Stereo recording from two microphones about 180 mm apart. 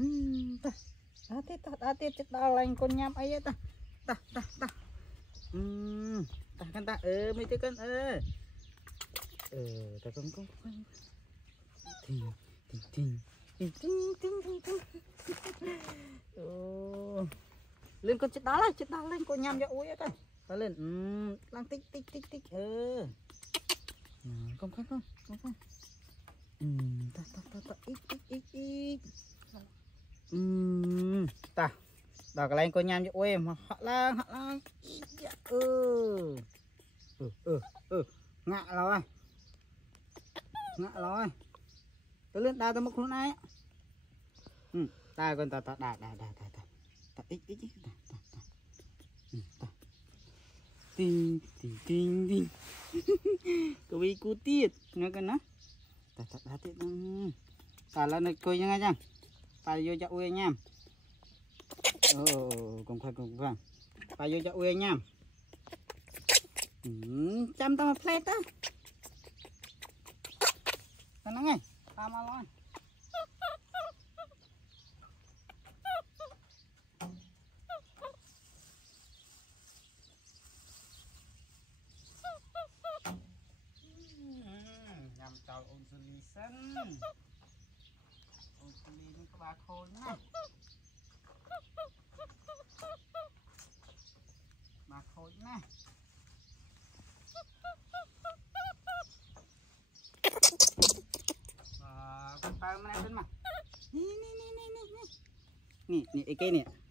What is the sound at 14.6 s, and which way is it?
Speech, 15° left (ahead or behind).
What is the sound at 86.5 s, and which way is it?
Speech, 15° left (ahead or behind).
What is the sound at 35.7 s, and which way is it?
Speech, 15° right (ahead or behind).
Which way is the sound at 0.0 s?
5° left (ahead or behind).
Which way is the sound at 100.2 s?
15° left (ahead or behind).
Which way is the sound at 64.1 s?
30° right (ahead or behind).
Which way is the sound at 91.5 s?
10° left (ahead or behind).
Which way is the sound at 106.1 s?
25° right (ahead or behind).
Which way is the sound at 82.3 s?
5° left (ahead or behind).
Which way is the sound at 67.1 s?
20° right (ahead or behind).